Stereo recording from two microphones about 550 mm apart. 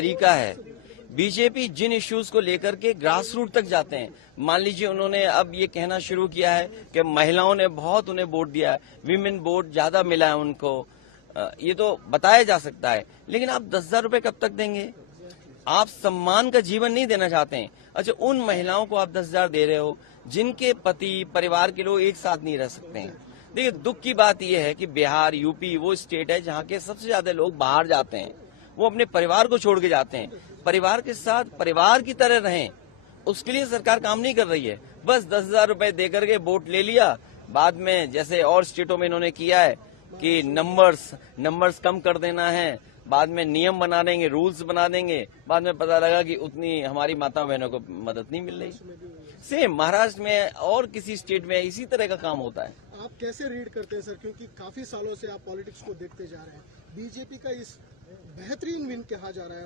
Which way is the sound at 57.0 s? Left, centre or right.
Right.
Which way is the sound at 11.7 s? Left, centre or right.
Left.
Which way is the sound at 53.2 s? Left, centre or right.
Right.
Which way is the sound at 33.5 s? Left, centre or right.
Left.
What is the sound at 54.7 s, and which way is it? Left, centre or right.
Speech, right.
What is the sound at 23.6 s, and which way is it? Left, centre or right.
A man's voice, left.